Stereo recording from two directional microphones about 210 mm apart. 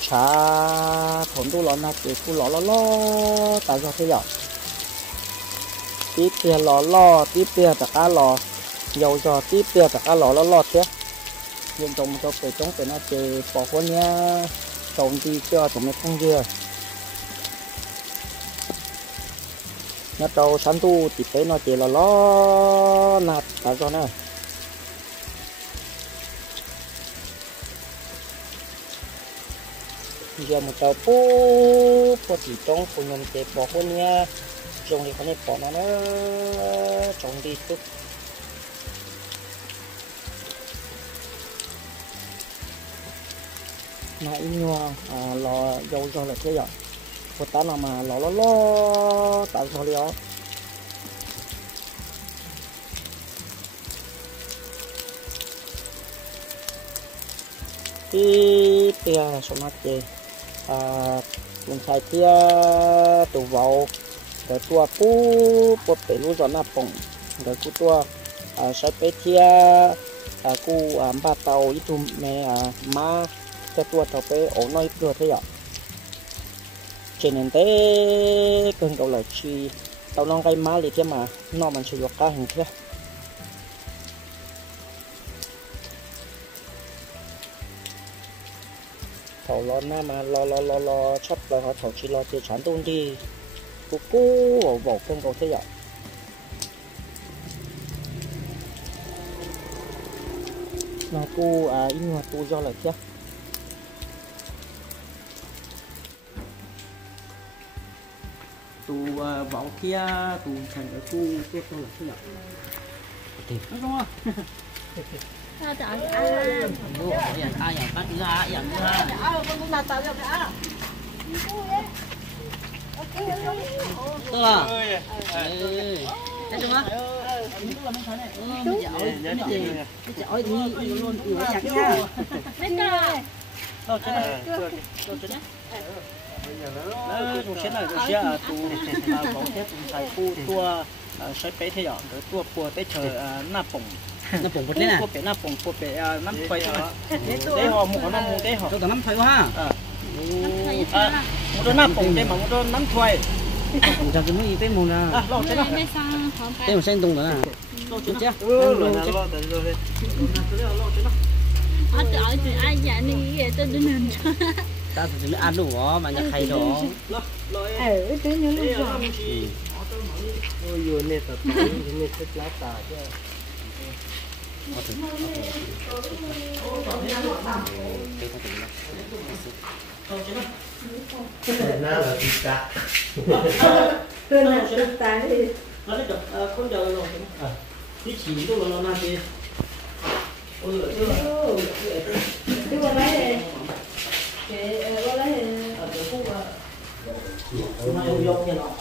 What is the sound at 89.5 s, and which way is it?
Speech, 35° right (ahead or behind).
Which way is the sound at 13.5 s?
25° right (ahead or behind).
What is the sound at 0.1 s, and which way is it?
Speech, 25° right (ahead or behind).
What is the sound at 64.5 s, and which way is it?
Speech, 25° right (ahead or behind).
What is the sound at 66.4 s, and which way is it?
Speech, 30° right (ahead or behind).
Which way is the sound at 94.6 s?
35° right (ahead or behind).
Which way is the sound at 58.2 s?
30° right (ahead or behind).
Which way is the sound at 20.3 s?
25° right (ahead or behind).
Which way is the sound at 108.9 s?
10° left (ahead or behind).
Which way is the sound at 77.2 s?
30° right (ahead or behind).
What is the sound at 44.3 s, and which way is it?
Speech, 35° right (ahead or behind).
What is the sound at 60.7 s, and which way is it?
Speech, 30° right (ahead or behind).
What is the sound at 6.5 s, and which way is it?
Speech, 25° right (ahead or behind).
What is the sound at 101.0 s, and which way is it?
Speech, 30° right (ahead or behind).